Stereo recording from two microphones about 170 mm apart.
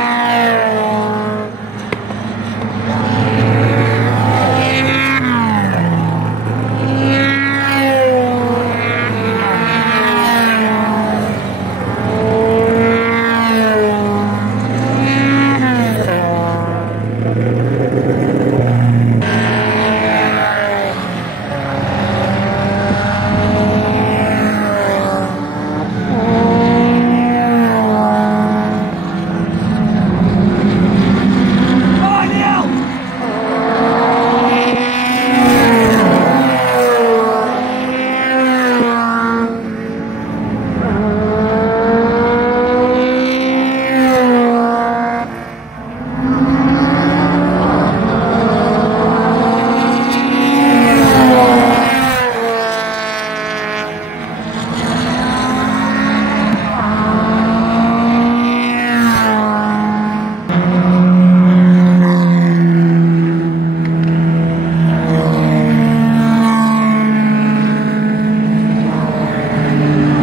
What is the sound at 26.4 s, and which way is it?
Vehicle, 30° left (ahead or behind).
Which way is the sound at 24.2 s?
65° left (ahead or behind).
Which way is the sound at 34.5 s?
40° left (ahead or behind).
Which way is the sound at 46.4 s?
20° left (ahead or behind).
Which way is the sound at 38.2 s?
60° left (ahead or behind).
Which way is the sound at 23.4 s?
35° left (ahead or behind).